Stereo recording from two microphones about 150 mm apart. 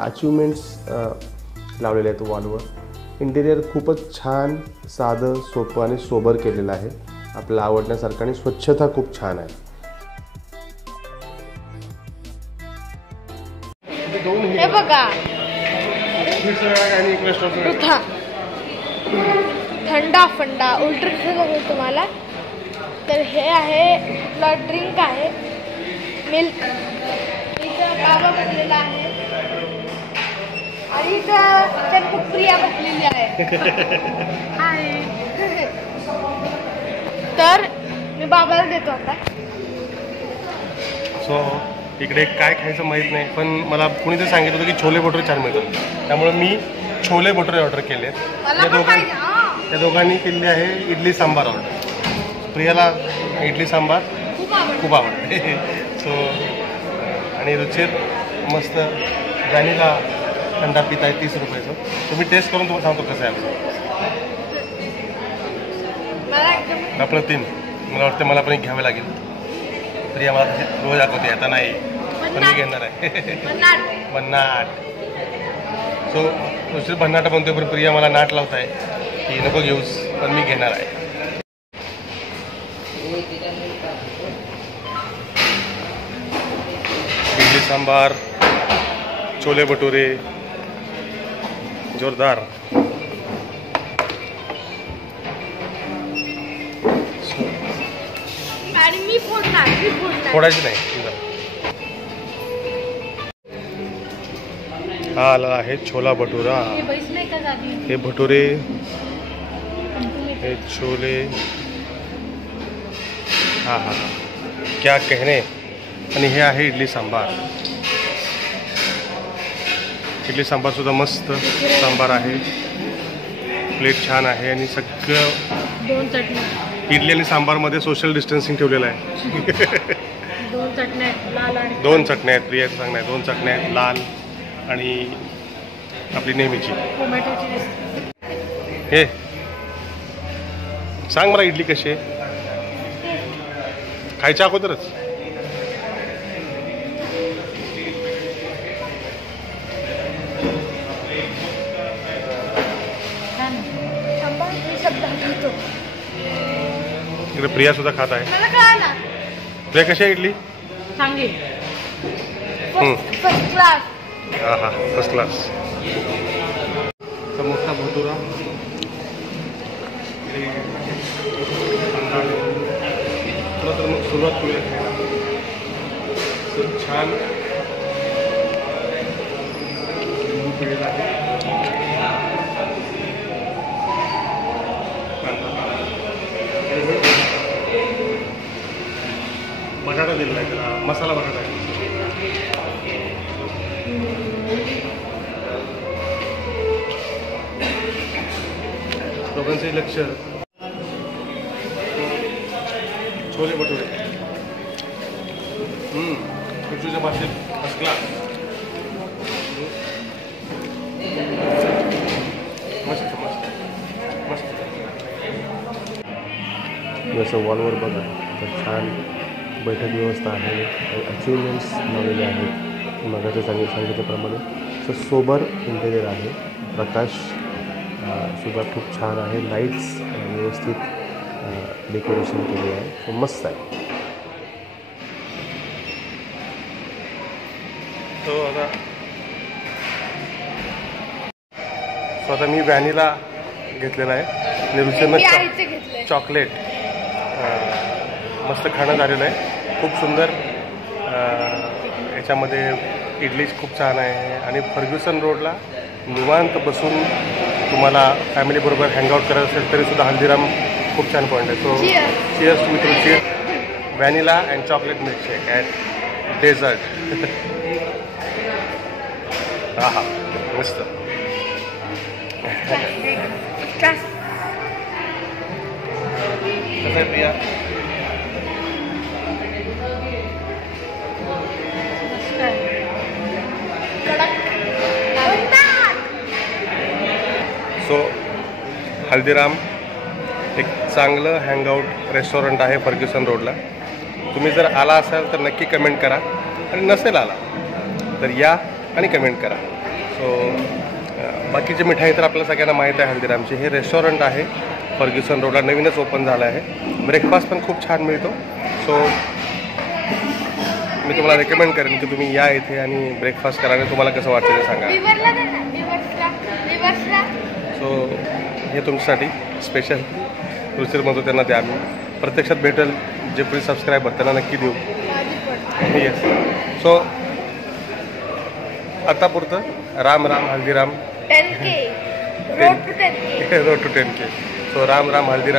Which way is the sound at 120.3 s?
Centre (ahead or behind).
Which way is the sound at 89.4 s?
5° right (ahead or behind).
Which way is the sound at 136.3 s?
5° right (ahead or behind).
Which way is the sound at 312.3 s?
Centre (ahead or behind).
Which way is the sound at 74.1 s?
15° left (ahead or behind).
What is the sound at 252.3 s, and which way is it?
A man's voice, 10° right (ahead or behind).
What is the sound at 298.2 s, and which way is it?
Speech, centre (ahead or behind).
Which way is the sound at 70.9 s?
5° left (ahead or behind).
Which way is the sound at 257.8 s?
15° right (ahead or behind).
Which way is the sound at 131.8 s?
5° right (ahead or behind).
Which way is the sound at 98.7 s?
50° right (ahead or behind).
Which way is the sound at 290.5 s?
Centre (ahead or behind).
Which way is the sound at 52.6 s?
5° left (ahead or behind).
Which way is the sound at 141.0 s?
5° right (ahead or behind).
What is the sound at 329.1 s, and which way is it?
A man's voice, 5° right (ahead or behind).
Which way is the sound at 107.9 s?
Centre (ahead or behind).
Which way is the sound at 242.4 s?
15° right (ahead or behind).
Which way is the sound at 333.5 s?
10° right (ahead or behind).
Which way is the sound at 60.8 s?
20° left (ahead or behind).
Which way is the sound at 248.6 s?
15° right (ahead or behind).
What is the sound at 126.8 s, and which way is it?
A man's voice, 5° left (ahead or behind).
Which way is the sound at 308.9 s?
Centre (ahead or behind).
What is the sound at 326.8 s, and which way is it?
A man's voice, 5° left (ahead or behind).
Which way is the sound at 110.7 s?
Centre (ahead or behind).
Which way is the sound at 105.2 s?
Centre (ahead or behind).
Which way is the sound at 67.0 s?
10° left (ahead or behind).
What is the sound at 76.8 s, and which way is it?
A man's voice, 10° left (ahead or behind).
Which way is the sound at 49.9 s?
20° left (ahead or behind).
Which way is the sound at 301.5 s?
Centre (ahead or behind).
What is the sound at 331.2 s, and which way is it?
A woman's voice, 10° left (ahead or behind).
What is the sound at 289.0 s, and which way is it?
Speech, centre (ahead or behind).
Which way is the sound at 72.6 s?
Centre (ahead or behind).